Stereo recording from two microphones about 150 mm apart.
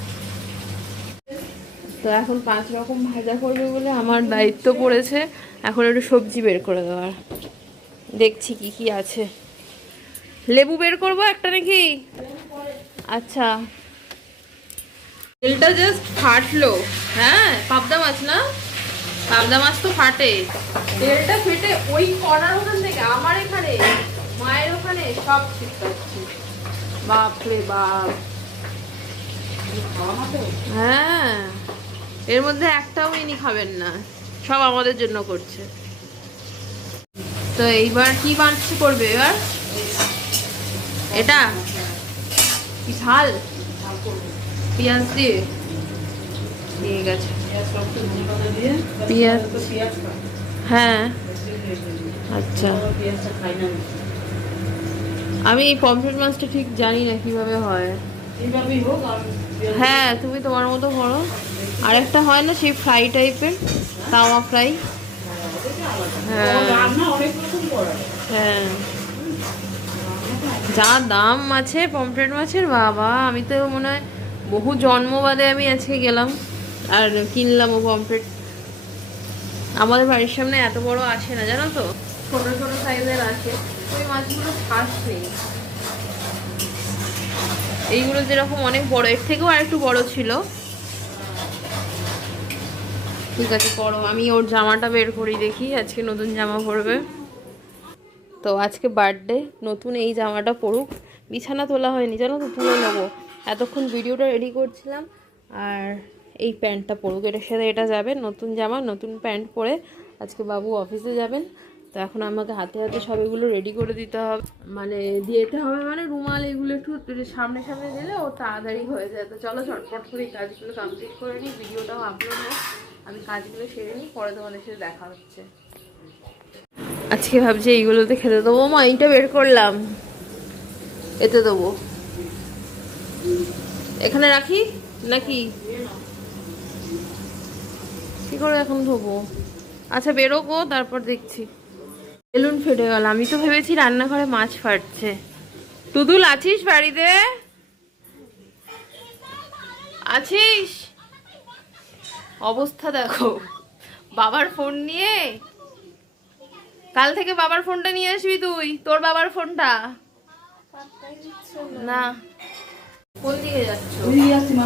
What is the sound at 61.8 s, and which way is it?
Speech, 45° left (ahead or behind).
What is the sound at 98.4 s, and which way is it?
A woman's voice, centre (ahead or behind).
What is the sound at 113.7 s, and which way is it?
A woman's voice, 15° right (ahead or behind).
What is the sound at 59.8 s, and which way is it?
A woman's voice, 5° left (ahead or behind).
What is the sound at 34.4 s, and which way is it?
A man's voice, centre (ahead or behind).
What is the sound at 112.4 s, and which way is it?
A woman's voice, 35° right (ahead or behind).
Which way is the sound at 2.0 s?
50° left (ahead or behind).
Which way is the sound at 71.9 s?
Centre (ahead or behind).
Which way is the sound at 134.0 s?
25° left (ahead or behind).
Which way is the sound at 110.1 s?
20° right (ahead or behind).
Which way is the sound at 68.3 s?
35° left (ahead or behind).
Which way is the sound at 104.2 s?
55° right (ahead or behind).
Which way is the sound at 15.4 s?
25° right (ahead or behind).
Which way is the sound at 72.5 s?
20° left (ahead or behind).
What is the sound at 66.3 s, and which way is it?
A woman's voice, 25° left (ahead or behind).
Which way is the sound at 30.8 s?
25° right (ahead or behind).